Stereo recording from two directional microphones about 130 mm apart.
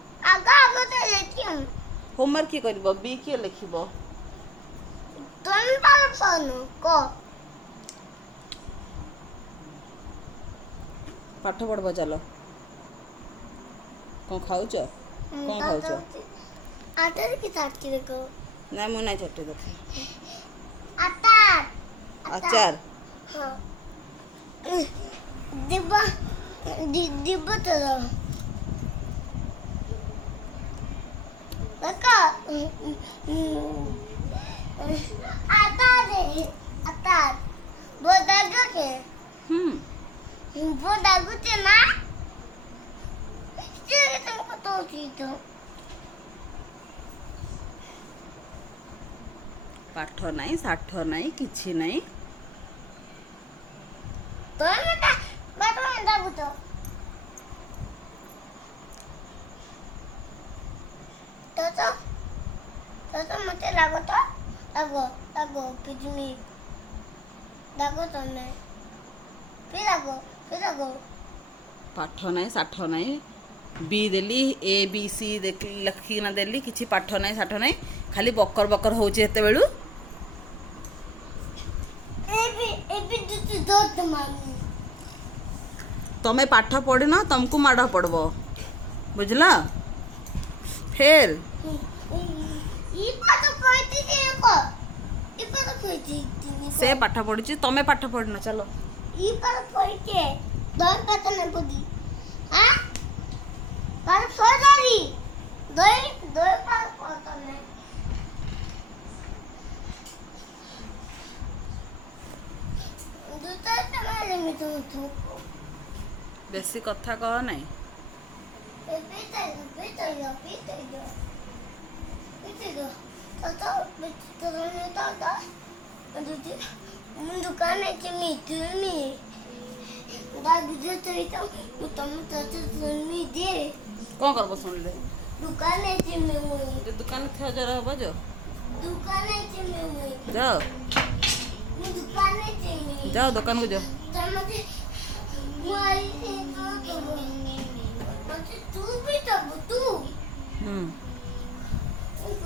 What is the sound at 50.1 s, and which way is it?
A woman's voice, 15° left (ahead or behind).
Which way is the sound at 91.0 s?
15° left (ahead or behind).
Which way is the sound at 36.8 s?
25° left (ahead or behind).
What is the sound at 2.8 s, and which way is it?
A woman's voice, 5° right (ahead or behind).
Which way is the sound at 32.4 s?
30° left (ahead or behind).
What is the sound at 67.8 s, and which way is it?
A woman's voice, 15° left (ahead or behind).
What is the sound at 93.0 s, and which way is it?
A child's voice, 15° left (ahead or behind).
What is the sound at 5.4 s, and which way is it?
A child's voice, 20° left (ahead or behind).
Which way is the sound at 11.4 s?
35° left (ahead or behind).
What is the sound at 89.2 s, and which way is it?
Speech, 20° left (ahead or behind).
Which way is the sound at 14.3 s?
40° left (ahead or behind).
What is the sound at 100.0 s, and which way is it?
A woman's voice, 15° left (ahead or behind).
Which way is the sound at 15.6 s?
20° left (ahead or behind).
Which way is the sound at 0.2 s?
15° left (ahead or behind).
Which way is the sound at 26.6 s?
25° left (ahead or behind).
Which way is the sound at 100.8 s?
30° left (ahead or behind).